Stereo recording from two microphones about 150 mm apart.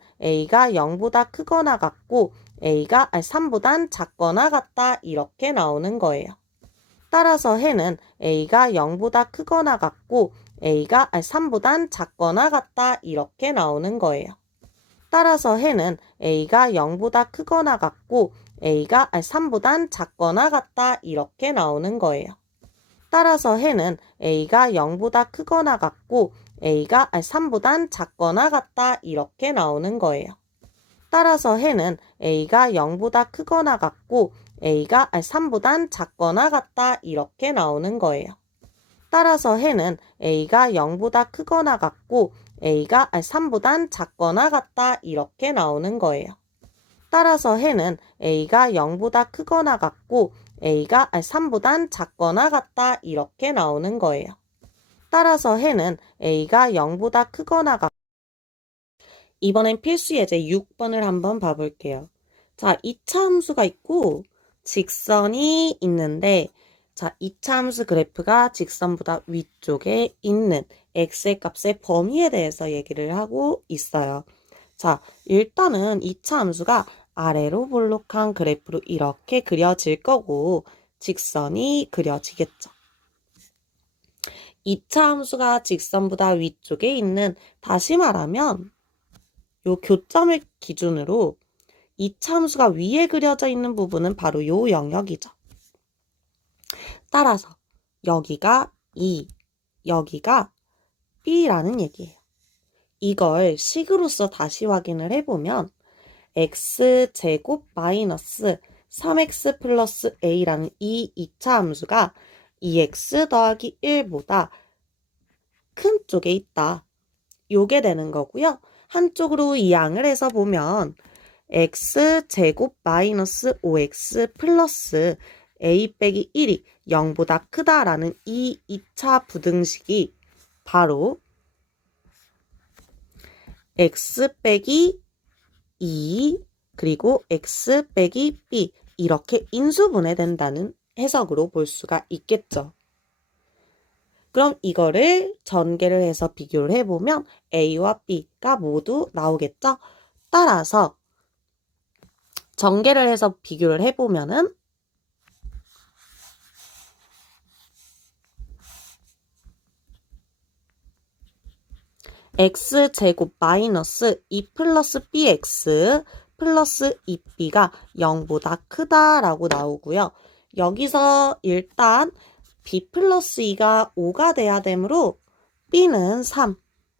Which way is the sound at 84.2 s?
40° left (ahead or behind).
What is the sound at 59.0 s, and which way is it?
A woman's voice, 35° left (ahead or behind).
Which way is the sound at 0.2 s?
30° left (ahead or behind).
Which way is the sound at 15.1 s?
30° left (ahead or behind).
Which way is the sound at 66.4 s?
35° left (ahead or behind).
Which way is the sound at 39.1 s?
30° left (ahead or behind).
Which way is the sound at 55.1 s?
30° left (ahead or behind).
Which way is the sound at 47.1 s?
30° left (ahead or behind).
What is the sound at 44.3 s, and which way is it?
A woman's voice, 35° left (ahead or behind).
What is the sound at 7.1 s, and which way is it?
A woman's voice, 30° left (ahead or behind).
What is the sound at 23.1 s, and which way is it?
A woman's voice, 30° left (ahead or behind).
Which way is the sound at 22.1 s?
40° left (ahead or behind).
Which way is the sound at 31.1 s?
30° left (ahead or behind).